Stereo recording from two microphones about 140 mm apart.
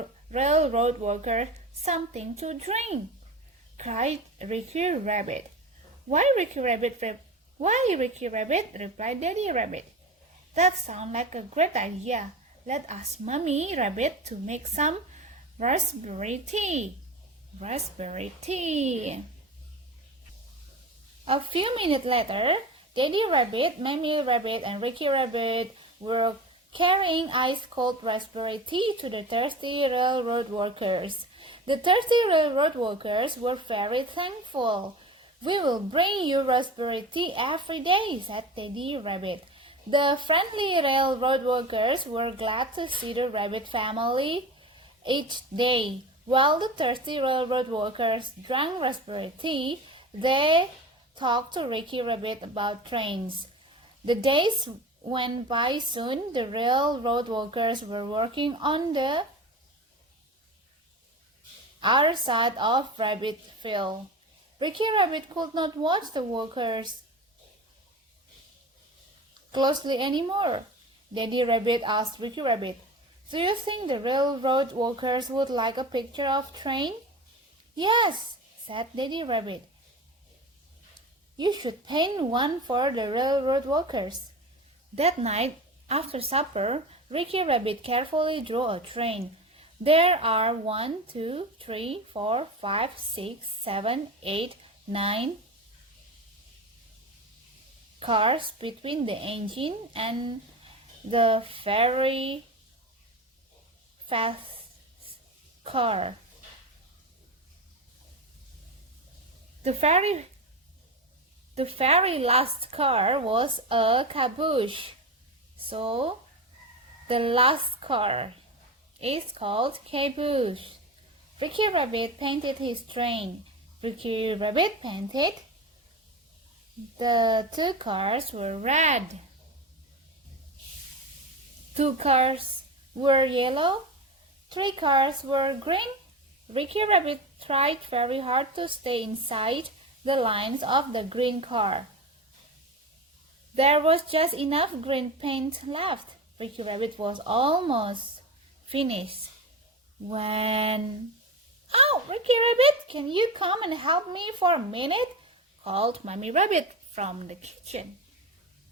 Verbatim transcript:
railroad worker something to drink," cried Ricky Rabbit. "Why, Ricky Rabbit, why, Ricky Rabbit," replied Daddy Rabbit. "That sounds like a great idea. Let us ask Mommy Rabbit to make some raspberry tea." Raspberry tea. A few minutes later, Daddy Rabbit, Mommy Rabbit, and Ricky Rabbit were carrying ice-cold raspberry tea to the thirsty railroad workers. The thirsty railroad workers were very thankful. "We will bring you raspberry tea every day," said Daddy Rabbit. The friendly railroad workers were glad to see the rabbit family each day. While the thirsty railroad workers drank raspberry tea, they talked to Ricky Rabbit about trains. The days went by soon. The railroad workers were working on the other side of Rabbitville. Ricky Rabbit could not watch the workers closely anymore. Daddy Rabbit asked Ricky Rabbit, "Do you think the railroad workers would like a picture of train?" "Yes," said Daddy Rabbit. "You should paint one for the railroad workers." That night, after supper, Ricky Rabbit carefully drew a train. "There are one, two, three, four, five, six, seven, eight, nine cars between the engine and the very fast car. The very The very last car was a caboose. So, the last car is called caboose. Ricky Rabbit painted his train. Ricky Rabbit painted the two cars were red. Two cars were yellow. Three cars were green. Ricky Rabbit tried very hard to stay inside the lines of the green car. There was just enough green paint left. Ricky Rabbit was almost finished when... "Oh, Ricky Rabbit, can you come and help me for a minute?" called Mommy Rabbit from the kitchen.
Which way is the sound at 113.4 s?
40° right (ahead or behind).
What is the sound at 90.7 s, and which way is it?
Speech, 40° right (ahead or behind).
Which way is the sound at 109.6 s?
50° right (ahead or behind).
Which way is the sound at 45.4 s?
35° right (ahead or behind).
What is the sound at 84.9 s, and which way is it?
A woman's voice, 50° right (ahead or behind).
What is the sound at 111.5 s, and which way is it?
A woman's voice, 45° right (ahead or behind).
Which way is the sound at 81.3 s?
30° right (ahead or behind).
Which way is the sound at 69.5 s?
30° right (ahead or behind).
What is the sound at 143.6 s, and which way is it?
A woman's voice, 45° right (ahead or behind).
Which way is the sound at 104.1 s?
40° right (ahead or behind).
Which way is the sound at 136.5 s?
45° right (ahead or behind).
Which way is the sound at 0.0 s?
55° right (ahead or behind).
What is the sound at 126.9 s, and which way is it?
Speech, 30° right (ahead or behind).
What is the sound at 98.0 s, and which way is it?
Speech, 40° right (ahead or behind).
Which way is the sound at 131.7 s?
50° right (ahead or behind).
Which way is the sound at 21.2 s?
40° right (ahead or behind).